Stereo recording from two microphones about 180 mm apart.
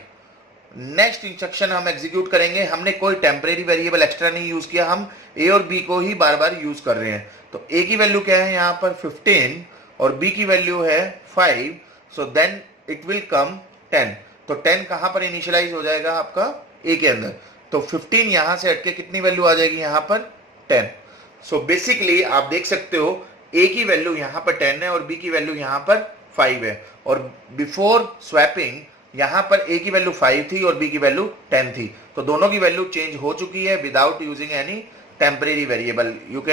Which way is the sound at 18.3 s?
20° right (ahead or behind).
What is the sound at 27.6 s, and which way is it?
A man's voice, 20° right (ahead or behind).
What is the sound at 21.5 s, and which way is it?
A man's voice, 15° right (ahead or behind).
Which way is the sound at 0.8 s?
20° right (ahead or behind).